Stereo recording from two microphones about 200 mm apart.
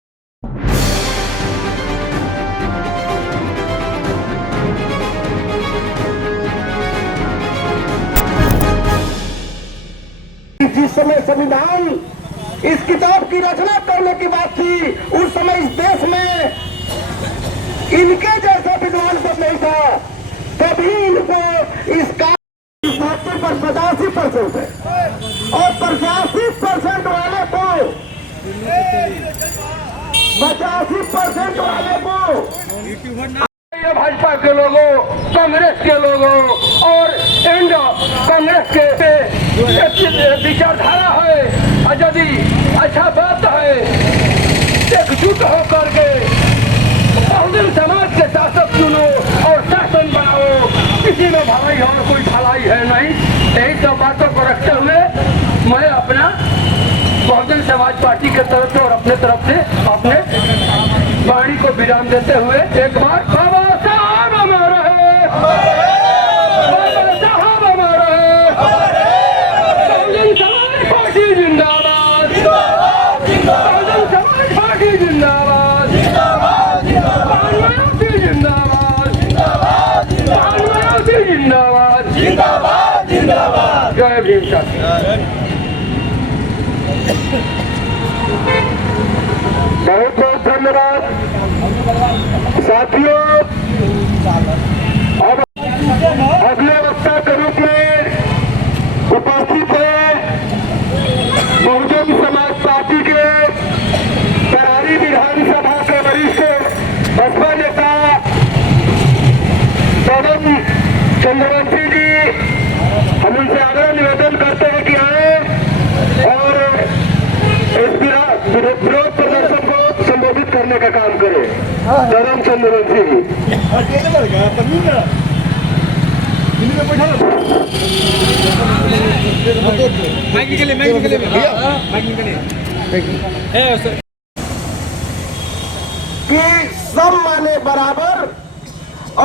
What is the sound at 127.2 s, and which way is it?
Speech, 45° left (ahead or behind).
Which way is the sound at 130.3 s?
60° right (ahead or behind).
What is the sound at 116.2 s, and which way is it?
Boat, 55° left (ahead or behind).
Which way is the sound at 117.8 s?
50° left (ahead or behind).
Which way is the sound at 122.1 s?
50° left (ahead or behind).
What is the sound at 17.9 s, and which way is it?
A man's voice, 45° left (ahead or behind).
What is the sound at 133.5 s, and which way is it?
Speech, 40° right (ahead or behind).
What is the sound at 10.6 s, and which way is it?
A man's voice, 45° left (ahead or behind).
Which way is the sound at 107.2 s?
45° left (ahead or behind).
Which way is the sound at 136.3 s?
25° left (ahead or behind).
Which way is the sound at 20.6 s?
45° left (ahead or behind).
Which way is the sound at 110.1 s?
40° left (ahead or behind).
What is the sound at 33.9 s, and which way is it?
A man's voice, 45° left (ahead or behind).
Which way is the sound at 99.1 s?
40° left (ahead or behind).